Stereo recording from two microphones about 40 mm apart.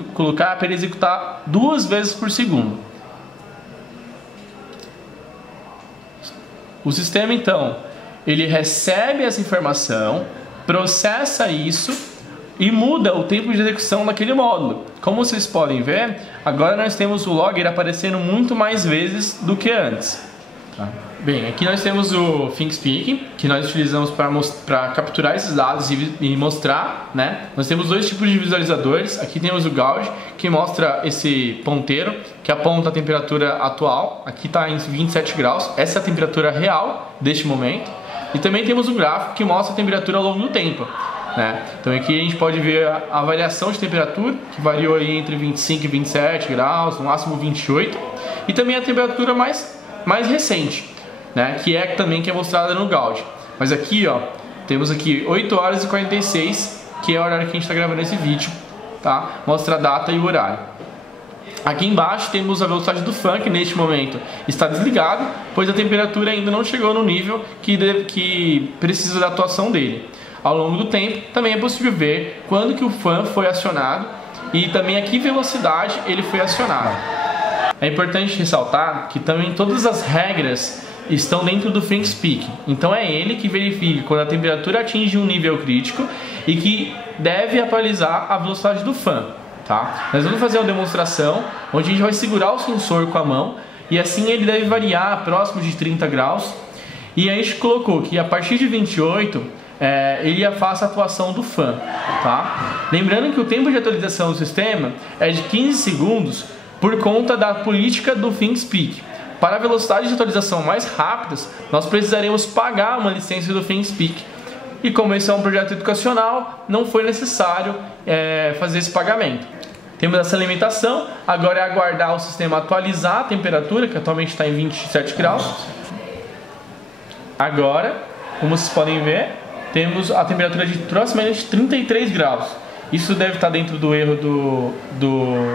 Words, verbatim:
colocar para ele executar duas vezes por segundo. O sistema então, ele recebe essa informação, processa isso e muda o tempo de execução daquele módulo. Como vocês podem ver, agora nós temos o logger aparecendo muito mais vezes do que antes. Tá? Bem, aqui nós temos o ThinkSpeak, que nós utilizamos para capturar esses dados e, e mostrar, né? Nós temos dois tipos de visualizadores. Aqui temos o Gauge, que mostra esse ponteiro, que aponta a temperatura atual. Aqui está em vinte e sete graus, essa é a temperatura real deste momento. E também temos o gráfico, que mostra a temperatura ao longo do tempo. Né? Então aqui a gente pode ver a variação de temperatura, que variou aí entre vinte e cinco e vinte e sete graus, no máximo vinte e oito, e também a temperatura mais, mais recente, né? Que é também que é mostrada no Gauge. Mas aqui, ó, temos aqui oito horas e quarenta e seis, que é o horário que a gente está gravando esse vídeo, tá? Mostra a data e o horário. Aqui embaixo temos a velocidade do fan, que neste momento está desligado, pois a temperatura ainda não chegou no nível que, deve, que precisa da atuação dele. Ao longo do tempo, também é possível ver quando que o fan foi acionado e também a que velocidade ele foi acionado. É importante ressaltar que também todas as regras estão dentro do ThinkSpeak. Então é ele que verifica quando a temperatura atinge um nível crítico e que deve atualizar a velocidade do fan. Tá? Nós vamos fazer uma demonstração onde a gente vai segurar o sensor com a mão e assim ele deve variar próximo de trinta graus. E a gente colocou que a partir de vinte e oito É, ele faça a atuação do fan, tá? Lembrando que o tempo de atualização do sistema é de quinze segundos por conta da política do ThinkSpeak. Para a velocidade de atualização mais rápidas, nós precisaremos pagar uma licença do ThinkSpeak. E como esse é um projeto educacional, não foi necessário é, fazer esse pagamento. Temos essa limitação, agora é aguardar o sistema atualizar a temperatura, que atualmente está em vinte e sete graus. Agora, como vocês podem ver, temos a temperatura de aproximadamente trinta e três graus. Isso deve estar dentro do erro do, do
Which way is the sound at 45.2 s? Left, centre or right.
Right.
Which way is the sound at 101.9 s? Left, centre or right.
Centre.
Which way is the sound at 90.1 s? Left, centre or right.
Right.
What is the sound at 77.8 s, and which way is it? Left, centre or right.
A man's voice, right.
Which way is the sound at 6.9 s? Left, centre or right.
Right.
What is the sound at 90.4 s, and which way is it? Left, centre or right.
A man's voice, right.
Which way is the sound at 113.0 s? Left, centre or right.
Right.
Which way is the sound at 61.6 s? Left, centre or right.
Right.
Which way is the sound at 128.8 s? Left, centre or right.
Right.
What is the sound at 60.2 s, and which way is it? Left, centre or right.
A man's voice, right.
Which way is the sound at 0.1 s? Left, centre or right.
Right.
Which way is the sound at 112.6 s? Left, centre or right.
Right.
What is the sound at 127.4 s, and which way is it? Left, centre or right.
A man's voice, right.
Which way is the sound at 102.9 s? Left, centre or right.
Right.